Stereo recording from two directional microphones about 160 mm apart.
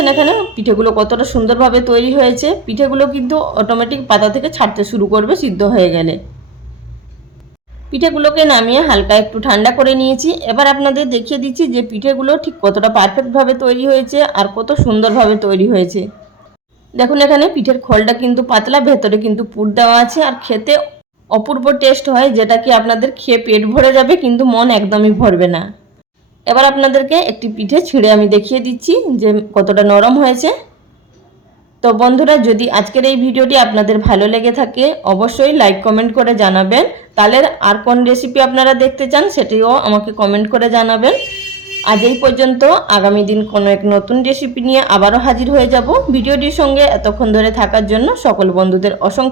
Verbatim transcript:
এখানে পিঠেগুলো কতটা সুন্দরভাবে তৈরি হয়েছে। পিঠেগুলো কিন্তু অটোমেটিক পাতা থেকে ছাড়তে শুরু করবে সিদ্ধ হয়ে গেলে। পিঠেগুলোকে নামিয়ে হালকা একটু ঠান্ডা করে নিয়েছি। এবার আপনাদের দেখিয়ে দিচ্ছি যে পিঠেগুলো ঠিক কতটা পারফেক্টভাবে তৈরি হয়েছে আর কত সুন্দরভাবে তৈরি হয়েছে। দেখুন এখানে পিঠের খোলটা কিন্তু পাতলা, ভেতরে কিন্তু পুর দেওয়া আছে আর খেতে অপূর্ব টেস্ট হয়, যেটা কি আপনাদের খেয়ে পেট ভরে যাবে কিন্তু মন একদমই ভরবে না। এবার আপনাদেরকে একটি পিঠে ছিঁড়ে আমি দেখিয়ে দিচ্ছি যে কতটা নরম হয়েছে। তো বন্ধুরা, যদি আজকের এই ভিডিওটি আপনাদের ভালো লেগে থাকে অবশ্যই লাইক কমেন্ট করে জানাবেন। তাহলে আর কোন রেসিপি আপনারা দেখতে চান সেটিও আমাকে কমেন্ট করে জানাবেন। আজ এই পর্যন্ত, আগামী দিন কোনো এক নতুন রেসিপি নিয়ে আবারও হাজির হয়ে যাব। ভিডিওটির সঙ্গে এতক্ষণ ধরে থাকার জন্য সকল বন্ধুদের অসংখ্য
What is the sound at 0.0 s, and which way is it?
A woman's voice, 40° right (ahead or behind).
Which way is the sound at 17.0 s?
40° right (ahead or behind).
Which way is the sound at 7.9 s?
40° right (ahead or behind).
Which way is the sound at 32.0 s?
40° right (ahead or behind).